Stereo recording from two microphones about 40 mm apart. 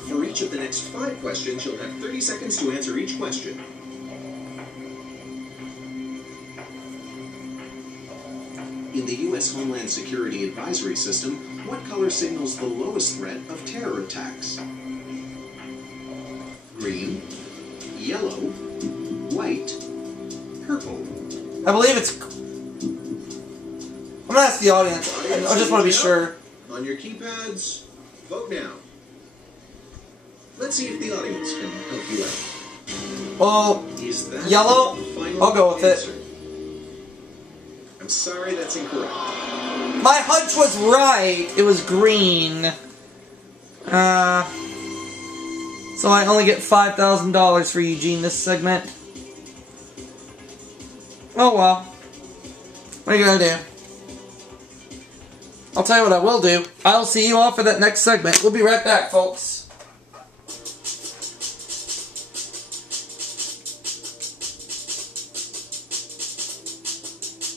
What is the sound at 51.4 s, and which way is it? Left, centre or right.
Speech, right.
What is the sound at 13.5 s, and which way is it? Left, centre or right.
Speech, right.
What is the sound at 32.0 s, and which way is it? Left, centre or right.
Speech, right.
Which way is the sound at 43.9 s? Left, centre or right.
Right.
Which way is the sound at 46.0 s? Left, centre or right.
Right.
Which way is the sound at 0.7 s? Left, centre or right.
Right.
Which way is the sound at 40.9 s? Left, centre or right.
Right.